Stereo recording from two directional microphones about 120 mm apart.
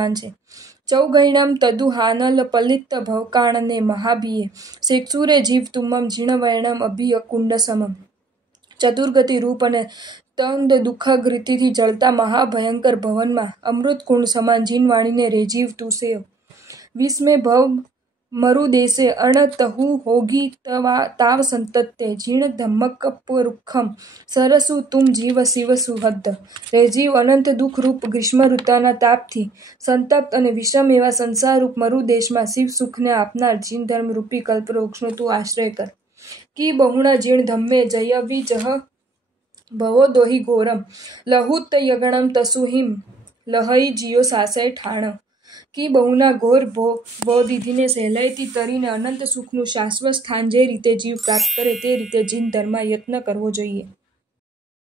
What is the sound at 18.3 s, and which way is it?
Speech, 30° right (ahead or behind).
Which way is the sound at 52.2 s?
35° right (ahead or behind).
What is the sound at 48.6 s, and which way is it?
A woman's voice, 35° right (ahead or behind).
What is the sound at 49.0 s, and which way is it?
Speech, 50° right (ahead or behind).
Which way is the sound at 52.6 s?
15° right (ahead or behind).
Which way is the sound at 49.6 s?
40° right (ahead or behind).